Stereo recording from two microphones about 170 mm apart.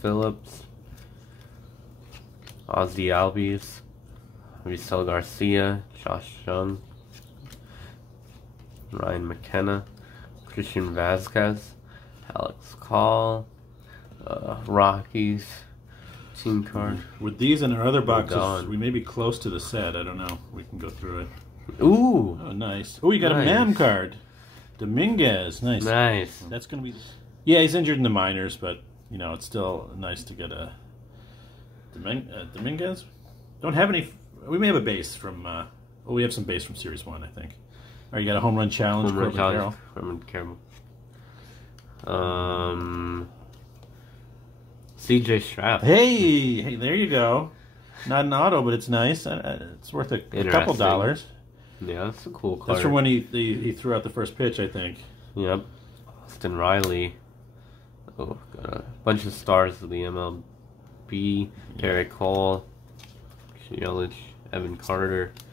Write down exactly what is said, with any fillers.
Phillips, Ozzy Albies, Raisel Garcia, Josh Jung, Ryan McKenna, Christian Vasquez, Alex Call, uh, Rockies, team card. With these and our other boxes, we may be close to the set. I don't know. We can go through it. Ooh! Oh, nice. Oh, you got nice. a M A M card. Dominguez. Nice. Nice. That's going to be... Yeah, he's injured in the minors, but, you know, it's still nice to get a... Doming uh, Dominguez? Don't have any... We may have a base from... Uh, oh, we have some base from Series one, I think. All right, you got a home run challenge. Home run challenge. Corbin Carroll. Um... C J Stroud. Hey! Hey, there you go. Not an auto, but it's nice. It's worth a, a couple dollars. Yeah, that's a cool card. That's from when he, he he threw out the first pitch, I think. Yep. Austin Riley. Oh, got a bunch of stars of the M L B. Yeah. Derek Cole, Yelich, Evan Carter,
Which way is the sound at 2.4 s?
15° left (ahead or behind).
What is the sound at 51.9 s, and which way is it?
Speech, 10° left (ahead or behind).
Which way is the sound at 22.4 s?
30° right (ahead or behind).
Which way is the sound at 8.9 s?
15° left (ahead or behind).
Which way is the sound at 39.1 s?
10° left (ahead or behind).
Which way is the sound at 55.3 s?
15° left (ahead or behind).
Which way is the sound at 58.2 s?
15° left (ahead or behind).